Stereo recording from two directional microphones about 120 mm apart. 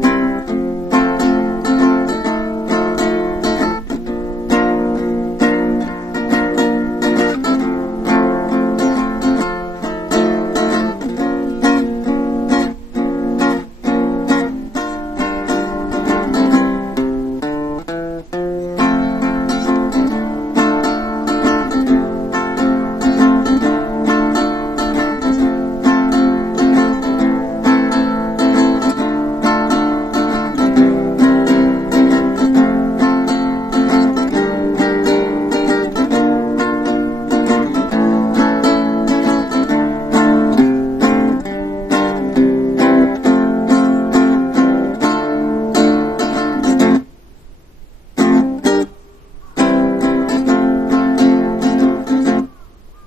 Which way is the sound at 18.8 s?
30° left (ahead or behind).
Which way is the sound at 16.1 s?
30° left (ahead or behind).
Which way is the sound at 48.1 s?
30° left (ahead or behind).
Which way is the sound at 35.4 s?
30° left (ahead or behind).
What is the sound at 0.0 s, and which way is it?
Music, 30° left (ahead or behind).